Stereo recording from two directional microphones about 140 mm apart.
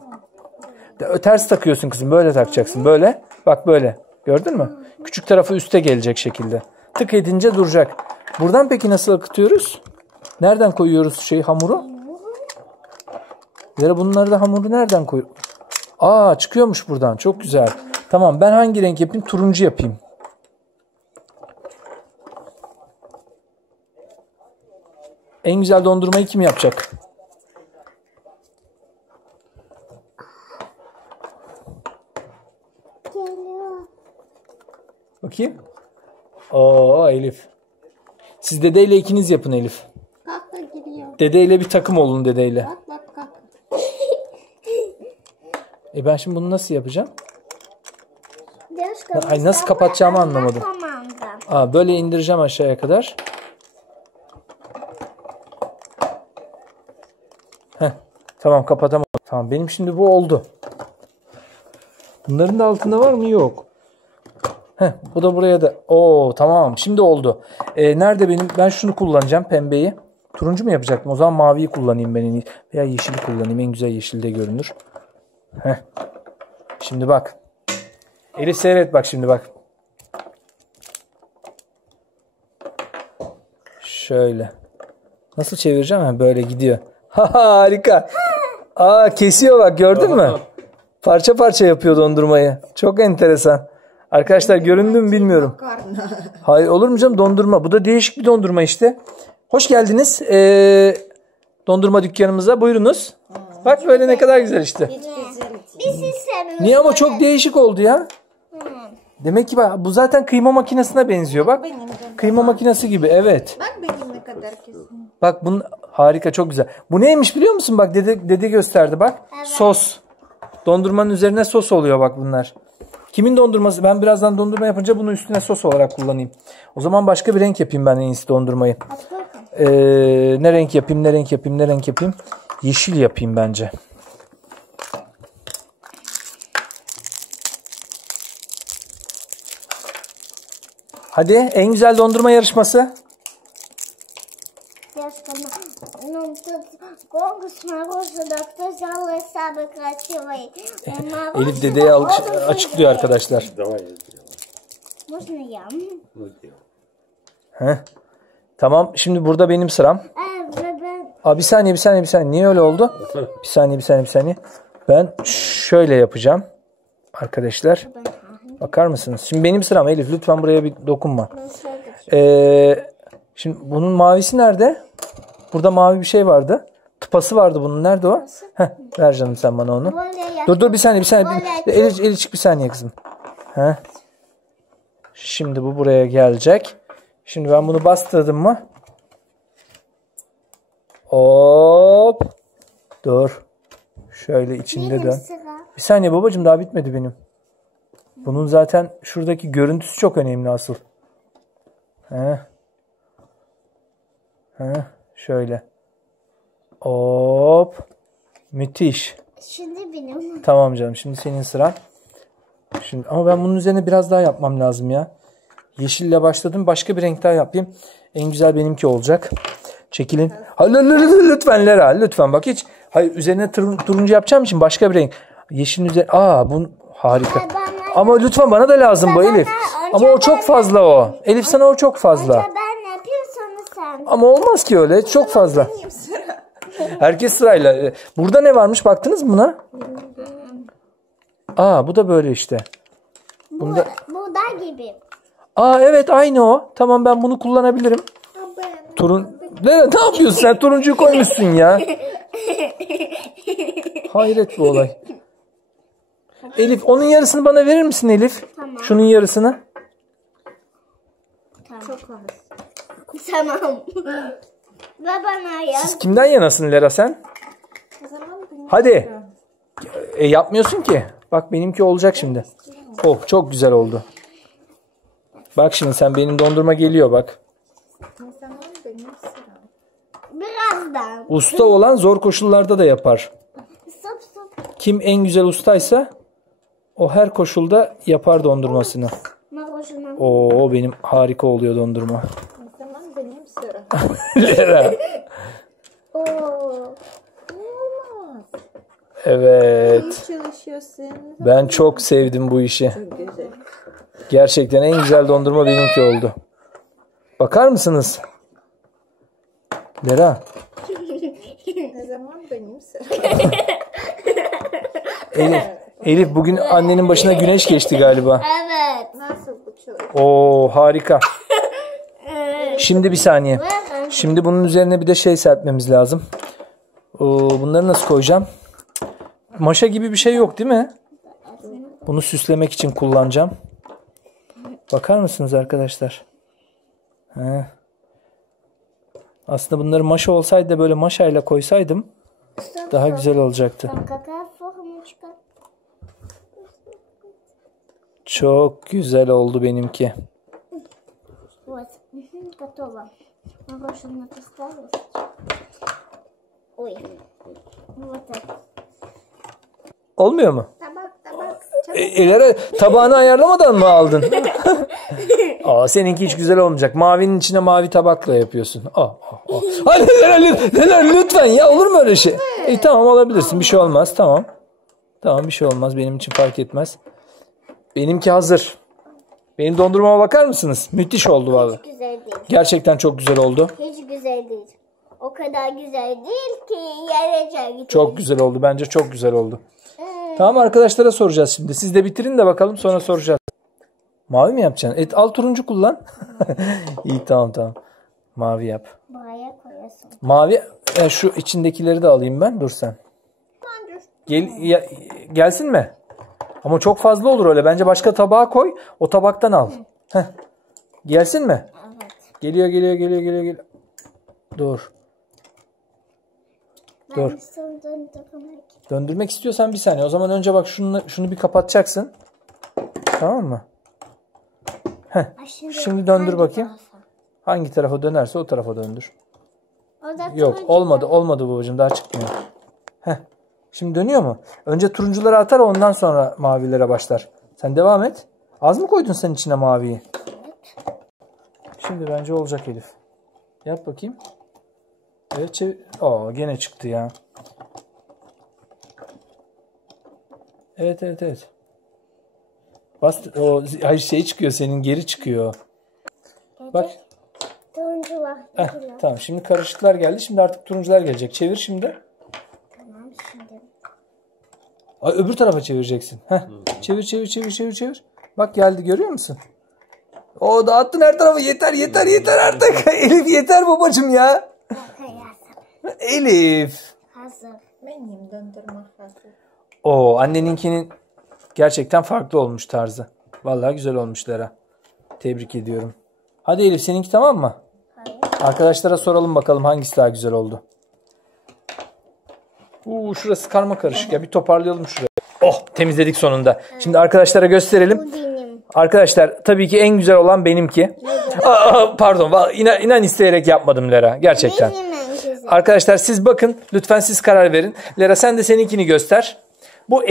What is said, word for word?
Ters takıyorsun kızım. Böyle takacaksın. Böyle. Bak böyle. Gördün mü? Küçük tarafı üste gelecek şekilde. Tık edince duracak. Buradan peki nasıl akıtıyoruz? Nereden koyuyoruz şey hamuru? Zehra bunları da hamuru nereden koy? Aa çıkıyormuş buradan. Çok güzel. Tamam ben hangi renk yapayım? Turuncu yapayım. En güzel dondurmayı kim yapacak? Geliyor. Bakayım. Oo Elif. Siz dedeyle ikiniz yapın Elif. Kalk da giriyor. Dedeyle bir takım olun dedeyle. Bak bak kalk. E ben şimdi bunu nasıl yapacağım? Ay nasıl kapatacağımı anlamadım. Aa böyle indireceğim aşağıya kadar. Heh, tamam kapatamadım. Tamam benim şimdi bu oldu. Bunların da altında var mı? Yok. Heh, bu da buraya da. Oo tamam şimdi oldu. Ee, nerede benim? Ben şunu kullanacağım pembeyi. Turuncu mu yapacaktım? O zaman maviyi kullanayım ben en iyi. Veya yeşili kullanayım. En güzel yeşilde görünür. Heh. Şimdi bak. Elif seyret bak şimdi bak. Şöyle. Nasıl çevireceğim? Ha, böyle gidiyor. Harika. Aa kesiyor bak gördün mü? Parça parça yapıyor dondurmayı. Çok enteresan. Arkadaşlar göründü mü bilmiyorum. Hayır olur mu canım dondurma. Bu da değişik bir dondurma işte. Hoş geldiniz. Ee, dondurma dükkanımıza. Buyurunuz. Bak böyle ne kadar güzel işte. Niye ama çok değişik oldu ya. Demek ki bak bu zaten kıyma makinesine benziyor bak. Kıyma makinesi gibi evet. Bak benim ne kadar kesin. Bak bunun harika çok güzel. Bu neymiş biliyor musun? Bak dede, dede gösterdi bak. Evet. Sos. Dondurmanın üzerine sos oluyor bak bunlar. Kimin dondurması? Ben birazdan dondurma yapınca bunu üstüne sos olarak kullanayım. O zaman başka bir renk yapayım ben en iyisi dondurmayı. Ee, ne renk yapayım, ne renk yapayım, ne renk yapayım? Yeşil yapayım bence. Hadi en güzel dondurma yarışması. Elif dedeye açıklıyor arkadaşlar. Heh. Tamam şimdi burada benim sıram. Aa, bir saniye bir saniye bir saniye. Niye öyle oldu? Bir saniye bir saniye bir saniye. Ben şöyle yapacağım. Arkadaşlar. Bakar mısınız? Şimdi benim sıram Elif. Lütfen buraya bir dokunma. Ee, şimdi bunun mavisi nerede? Burada mavi bir şey vardı. Tıpası vardı bunun. Nerede o? Heh, ver canım sen bana onu. Dur dur bir saniye bir saniye. Elif, Elif çık bir saniye kızım. Heh. Şimdi bu buraya gelecek. Şimdi ben bunu bastırdım mı? Hop. Dur. Şöyle içinde dön. Bir saniye babacığım daha bitmedi benim. Bunun zaten şuradaki görüntüsü çok önemli asıl. Heh. Heh. Şöyle. Hop. Müthiş. Şimdi benim. Tamam canım. Şimdi senin sıran. Şimdi, ama ben bunun üzerine biraz daha yapmam lazım ya. Yeşille başladım. Başka bir renk daha yapayım. En güzel benimki olacak. Çekilin. Lütfen Lera. Lütfen bak hiç. Hayır üzerine turuncu yapacağım için başka bir renk. Yeşilin üzerine. Aa bu harika. Ama lütfen bana da lazım bu Elif. Ama o çok fazla o. Elif sana o çok fazla. Ben yapıyorum sen. Ama olmaz ki öyle. Çok fazla. Herkes sırayla. Burada ne varmış? Baktınız mı buna? Aa bu da böyle işte. Bunda... Bu, bu da gibi. Aa evet aynı o. Tamam ben bunu kullanabilirim. Turun... Ne, ne yapıyorsun sen? Turuncuyu koymuşsun ya. Hayret bu olay. Elif onun yarısını bana verir misin Elif? Tamam. Şunun yarısını. Tamam. Çok az. Tamam. Ve bana ya. Siz kimden yanasın Lera sen? Hadi. E, yapmıyorsun ki. Bak benimki olacak şimdi. Oh çok güzel oldu. Bak şimdi sen benim dondurma geliyor bak. Birazdan. Usta olan zor koşullarda da yapar. Kim en güzel ustaysa o her koşulda yapar dondurmasını. Oo benim harika oluyor dondurma. Lera. Evet. Ben çok sevdim bu işi. Gerçekten en güzel dondurma benimki oldu. Bakar mısınız? Lera. Ne zaman benim sıra? Elif, Elif bugün annenin başına güneş geçti galiba. Evet. Nasıl bu çocuk? Oo harika. Şimdi bir saniye. Şimdi bunun üzerine bir de şey serpmemiz lazım. Oo, bunları nasıl koyacağım? Maşa gibi bir şey yok değil mi? Bunu süslemek için kullanacağım. Bakar mısınız arkadaşlar? He. Aslında bunları maşa olsaydı da böyle maşayla koysaydım daha güzel olacaktı. Çok güzel oldu benimki. Olmuyor mu? Tabak, tabak. E, Elera tabağını ayarlamadan mı aldın? Aa, seninki hiç güzel olmayacak. Mavinin içine mavi tabakla yapıyorsun. Aa, aa, aa. Hadi Elera, lütfen ya, olur mu öyle şey? E, tamam alabilirsin, bir şey olmaz, tamam. Tamam, bir şey olmaz, benim için fark etmez. Benimki hazır. Benim dondurmama bakar mısınız? Müthiş oldu vallahi. Hiç güzel değil. Gerçekten çok güzel oldu. Hiç güzel değil. O kadar güzel değil ki yere gidelim. Çok güzel oldu. Bence çok güzel oldu. Hmm. Tamam, arkadaşlara soracağız şimdi. Siz de bitirin de bakalım, sonra soracağız. Mavi mi yapacaksın? Et, al turuncu kullan. İyi, tamam tamam. Mavi yap. Buraya koyasın. Mavi. E, şu içindekileri de alayım ben. Dur sen. Gel, ya, gelsin mi? Ama çok fazla olur öyle. Bence başka tabağa koy. O tabaktan al. Heh. Gelsin mi? Evet. Geliyor geliyor geliyor geliyor geliyor. Dur. Dur. Döndürmek istiyorsan bir saniye. O zaman önce bak şunu şunu bir kapatacaksın. Tamam mı? Heh. Şimdi döndür bakayım. Hangi tarafa dönerse o tarafa döndür. Yok, olmadı olmadı babacığım, daha çıkmıyor. Heh. Şimdi dönüyor mu? Önce turuncuları atar, ondan sonra mavilere başlar. Sen devam et. Az mı koydun sen içine maviyi? Evet. Şimdi bence olacak Elif. Yap bakayım. Evet, çevir. Aa, gene çıktı ya. Evet evet evet. Bas, o hayır, şey çıkıyor senin, geri çıkıyor. Bak. Turuncular. Heh, tamam, şimdi karışıklar geldi. Şimdi artık turuncular gelecek. Çevir şimdi. Tamam şimdi. Ay, öbür tarafa çevireceksin. Heh. Çevir çevir çevir çevir çevir. Bak geldi, görüyor musun? O dağıttın her tarafı. Yeter yeter yeter artık. Elif yeter babacığım ya. Elif. Hazır. Benim döndürme hazır. Oo, anneninkinin gerçekten farklı olmuş tarzı. Vallahi güzel olmuş Lera. Tebrik ediyorum. Hadi Elif, seninki tamam mı? Hayır. Arkadaşlara soralım bakalım hangisi daha güzel oldu. Uuu, şurası karma karışık ya. Bir toparlayalım şurayı. Oh, temizledik sonunda. Şimdi arkadaşlara gösterelim. Arkadaşlar tabii ki en güzel olan benimki. Aa, pardon, inan, inan isteyerek yapmadım Lera. Gerçekten. Arkadaşlar siz bakın. Lütfen siz karar verin. Lera sen de seninkini göster. Bu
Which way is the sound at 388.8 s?
Centre (ahead or behind).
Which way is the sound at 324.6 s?
35° left (ahead or behind).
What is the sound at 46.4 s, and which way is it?
Speech, 40° left (ahead or behind).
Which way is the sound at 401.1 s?
45° left (ahead or behind).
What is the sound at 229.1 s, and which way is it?
Speech, 20° left (ahead or behind).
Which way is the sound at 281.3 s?
55° left (ahead or behind).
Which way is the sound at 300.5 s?
25° right (ahead or behind).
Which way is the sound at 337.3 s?
55° left (ahead or behind).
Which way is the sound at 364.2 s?
10° left (ahead or behind).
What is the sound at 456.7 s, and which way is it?
Speech, 45° left (ahead or behind).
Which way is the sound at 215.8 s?
35° left (ahead or behind).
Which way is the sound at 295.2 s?
40° left (ahead or behind).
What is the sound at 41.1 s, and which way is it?
Speech, 50° left (ahead or behind).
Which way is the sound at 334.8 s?
60° left (ahead or behind).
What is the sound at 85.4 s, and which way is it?
Speech, 40° left (ahead or behind).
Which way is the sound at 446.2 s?
15° left (ahead or behind).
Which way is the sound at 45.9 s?
40° left (ahead or behind).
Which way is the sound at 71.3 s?
20° left (ahead or behind).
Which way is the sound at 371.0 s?
40° left (ahead or behind).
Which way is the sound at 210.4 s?
15° left (ahead or behind).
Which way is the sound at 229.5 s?
Centre (ahead or behind).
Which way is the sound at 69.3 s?
15° left (ahead or behind).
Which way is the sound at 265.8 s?
30° left (ahead or behind).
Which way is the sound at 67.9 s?
25° right (ahead or behind).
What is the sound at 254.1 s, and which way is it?
Speech, 25° left (ahead or behind).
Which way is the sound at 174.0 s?
30° left (ahead or behind).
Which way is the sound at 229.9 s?
30° left (ahead or behind).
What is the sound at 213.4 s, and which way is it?
Speech, 20° right (ahead or behind).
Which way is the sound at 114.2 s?
30° right (ahead or behind).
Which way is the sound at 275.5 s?
50° left (ahead or behind).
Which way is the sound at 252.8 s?
Centre (ahead or behind).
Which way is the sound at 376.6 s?
30° left (ahead or behind).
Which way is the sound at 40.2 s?
30° right (ahead or behind).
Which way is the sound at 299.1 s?
30° left (ahead or behind).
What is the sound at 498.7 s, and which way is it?
A man's voice, 15° left (ahead or behind).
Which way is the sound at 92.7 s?
25° left (ahead or behind).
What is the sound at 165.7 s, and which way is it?
Speech, centre (ahead or behind).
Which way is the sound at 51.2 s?
35° left (ahead or behind).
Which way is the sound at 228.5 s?
10° right (ahead or behind).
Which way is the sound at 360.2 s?
20° right (ahead or behind).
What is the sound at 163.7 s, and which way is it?
Speech, 20° left (ahead or behind).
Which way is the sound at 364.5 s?
25° left (ahead or behind).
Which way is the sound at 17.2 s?
50° left (ahead or behind).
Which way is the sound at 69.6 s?
30° left (ahead or behind).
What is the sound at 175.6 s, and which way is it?
Speech, 10° left (ahead or behind).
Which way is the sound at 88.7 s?
30° left (ahead or behind).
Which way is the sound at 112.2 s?
25° left (ahead or behind).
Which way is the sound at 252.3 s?
Centre (ahead or behind).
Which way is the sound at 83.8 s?
35° left (ahead or behind).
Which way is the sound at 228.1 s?
25° right (ahead or behind).